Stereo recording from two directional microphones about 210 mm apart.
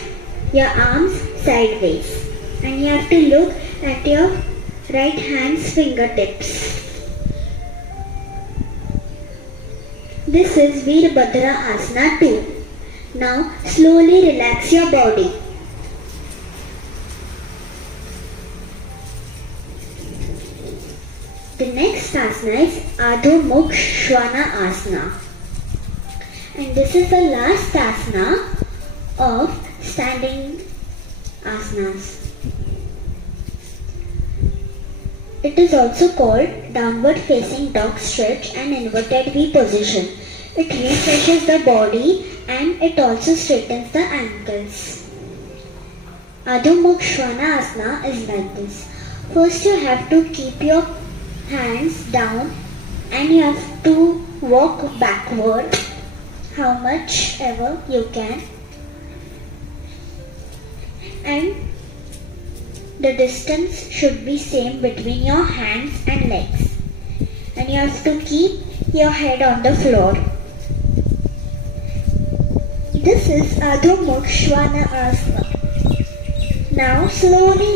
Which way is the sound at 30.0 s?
50° right (ahead or behind).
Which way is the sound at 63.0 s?
50° right (ahead or behind).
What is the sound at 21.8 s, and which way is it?
A woman's voice, 50° right (ahead or behind).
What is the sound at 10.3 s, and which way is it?
A woman's voice, 50° right (ahead or behind).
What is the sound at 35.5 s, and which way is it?
A woman's voice, 50° right (ahead or behind).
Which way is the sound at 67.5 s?
50° right (ahead or behind).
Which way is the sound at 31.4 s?
50° right (ahead or behind).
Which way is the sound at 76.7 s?
50° right (ahead or behind).